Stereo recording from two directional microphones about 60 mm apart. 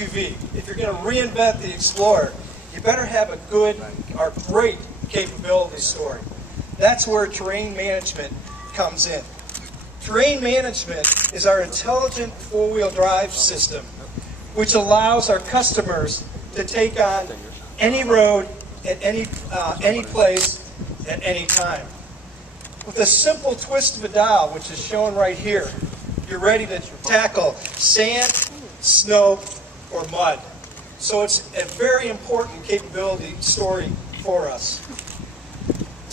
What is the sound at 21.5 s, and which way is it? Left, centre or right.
Speech, left.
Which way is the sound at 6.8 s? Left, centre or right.
Right.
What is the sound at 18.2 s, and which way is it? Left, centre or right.
Speech, right.